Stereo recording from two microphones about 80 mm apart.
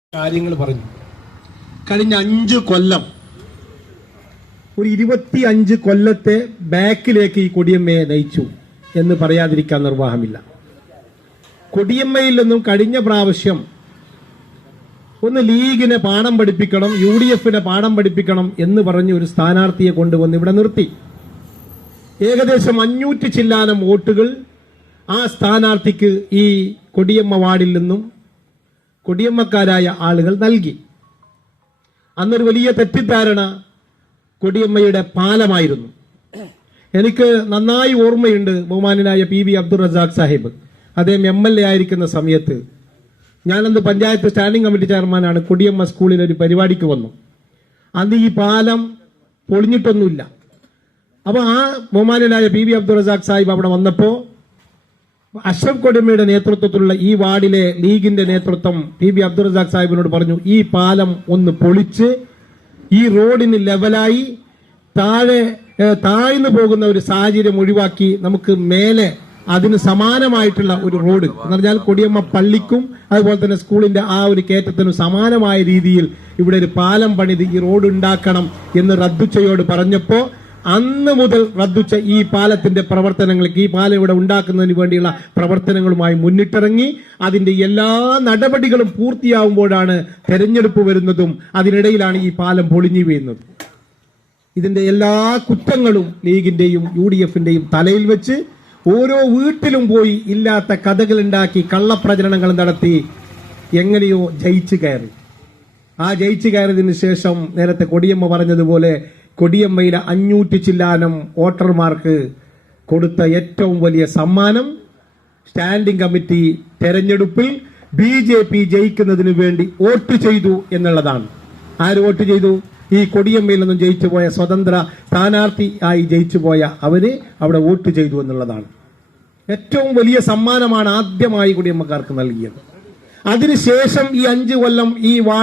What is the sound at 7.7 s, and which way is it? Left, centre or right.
Speech, centre.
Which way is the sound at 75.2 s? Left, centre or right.
Left.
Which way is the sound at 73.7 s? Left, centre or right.
Left.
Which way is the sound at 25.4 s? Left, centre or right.
Left.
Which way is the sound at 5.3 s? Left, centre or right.
Centre.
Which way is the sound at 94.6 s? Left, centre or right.
Right.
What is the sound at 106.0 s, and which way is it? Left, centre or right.
Speech, centre.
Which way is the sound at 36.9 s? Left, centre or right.
Left.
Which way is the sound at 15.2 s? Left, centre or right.
Centre.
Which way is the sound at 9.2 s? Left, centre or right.
Left.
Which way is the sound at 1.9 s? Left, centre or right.
Left.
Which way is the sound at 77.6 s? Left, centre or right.
Centre.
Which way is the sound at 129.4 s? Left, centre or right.
Centre.